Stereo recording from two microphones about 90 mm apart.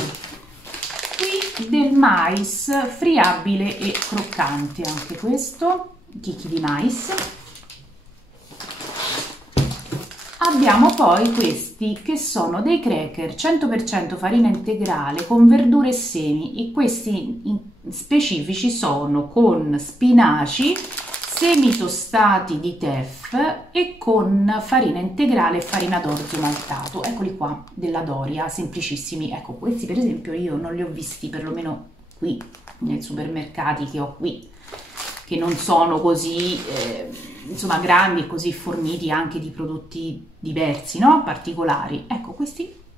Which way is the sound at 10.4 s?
5° right (ahead or behind).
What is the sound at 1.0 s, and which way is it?
Crumpling, centre (ahead or behind).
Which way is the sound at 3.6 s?
20° left (ahead or behind).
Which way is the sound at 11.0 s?
5° left (ahead or behind).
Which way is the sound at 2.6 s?
Centre (ahead or behind).